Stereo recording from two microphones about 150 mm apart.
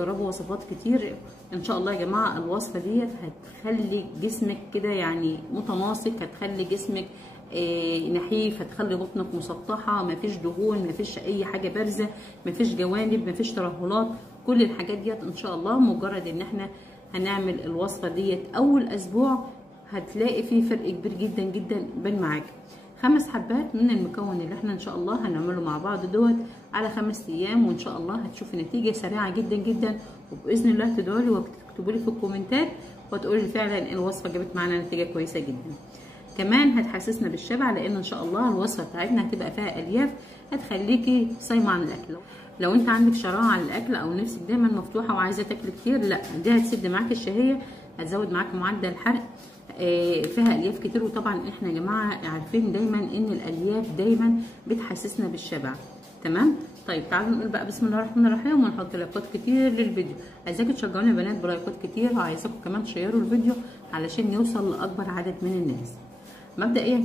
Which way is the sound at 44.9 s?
20° left (ahead or behind).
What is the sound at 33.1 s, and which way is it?
A woman's voice, 15° left (ahead or behind).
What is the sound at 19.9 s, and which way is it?
A woman's voice, 10° left (ahead or behind).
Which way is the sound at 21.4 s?
15° left (ahead or behind).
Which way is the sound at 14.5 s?
15° left (ahead or behind).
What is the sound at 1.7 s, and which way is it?
A woman's voice, 15° left (ahead or behind).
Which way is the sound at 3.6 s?
15° left (ahead or behind).